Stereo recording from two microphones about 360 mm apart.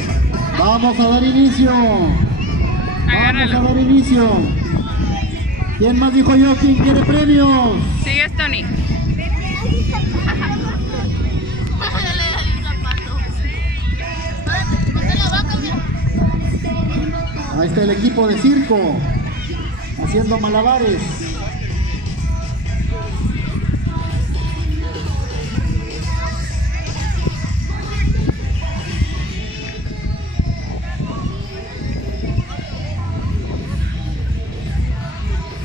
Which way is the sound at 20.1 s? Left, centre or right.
Right.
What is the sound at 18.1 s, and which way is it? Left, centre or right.
Speech, right.